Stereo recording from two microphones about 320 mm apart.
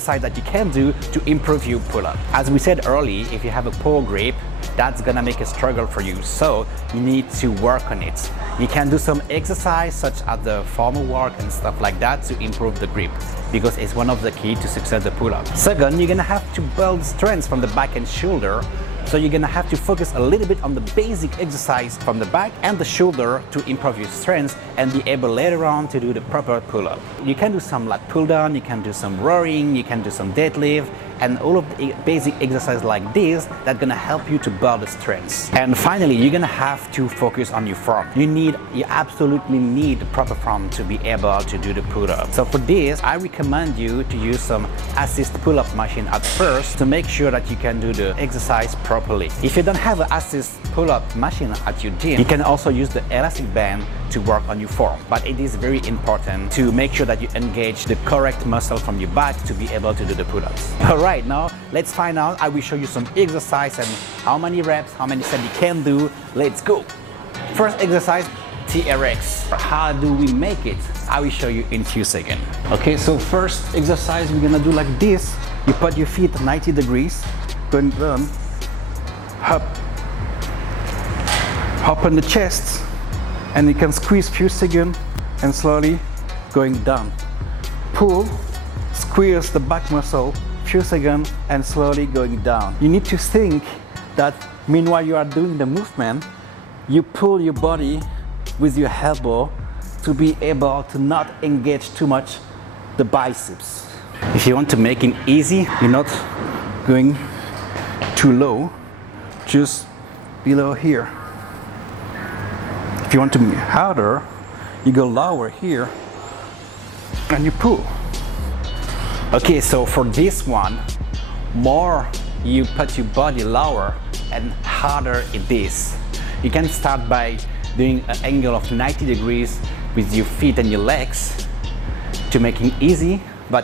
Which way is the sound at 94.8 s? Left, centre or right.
Centre.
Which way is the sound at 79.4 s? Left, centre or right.
Centre.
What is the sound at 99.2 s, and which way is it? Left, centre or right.
Speech, right.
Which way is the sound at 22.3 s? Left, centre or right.
Centre.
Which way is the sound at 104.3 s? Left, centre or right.
Centre.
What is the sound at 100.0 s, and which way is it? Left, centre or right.
Speech, centre.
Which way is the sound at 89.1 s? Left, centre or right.
Centre.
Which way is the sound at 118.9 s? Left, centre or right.
Centre.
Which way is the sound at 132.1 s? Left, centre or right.
Centre.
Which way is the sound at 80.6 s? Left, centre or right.
Centre.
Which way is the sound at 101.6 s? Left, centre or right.
Centre.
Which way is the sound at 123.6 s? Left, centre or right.
Centre.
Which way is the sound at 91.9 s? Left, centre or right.
Centre.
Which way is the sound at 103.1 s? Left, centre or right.
Centre.